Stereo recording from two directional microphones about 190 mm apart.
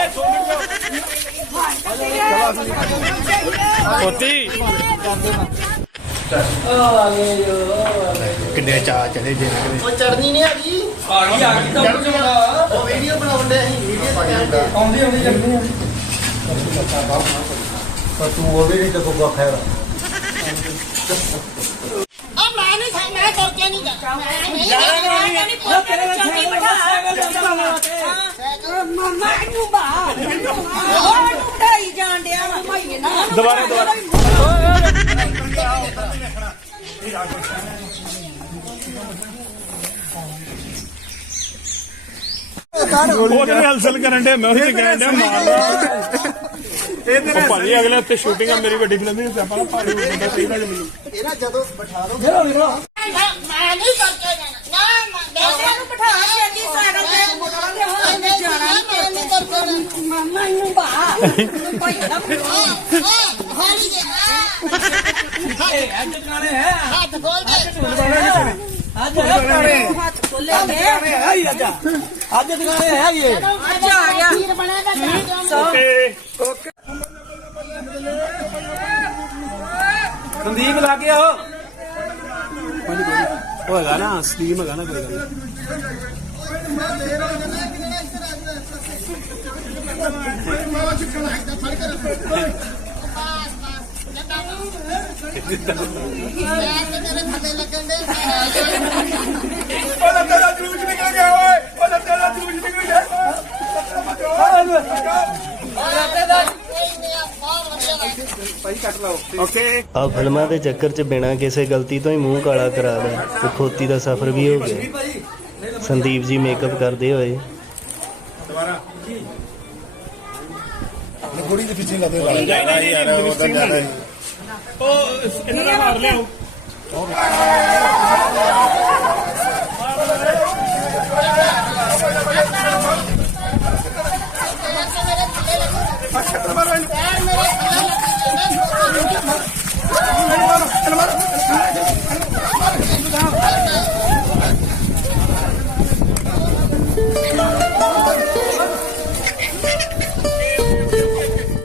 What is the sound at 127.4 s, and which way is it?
A man's voice, centre (ahead or behind).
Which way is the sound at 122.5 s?
25° left (ahead or behind).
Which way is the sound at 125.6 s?
15° left (ahead or behind).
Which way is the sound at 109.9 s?
Centre (ahead or behind).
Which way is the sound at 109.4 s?
20° right (ahead or behind).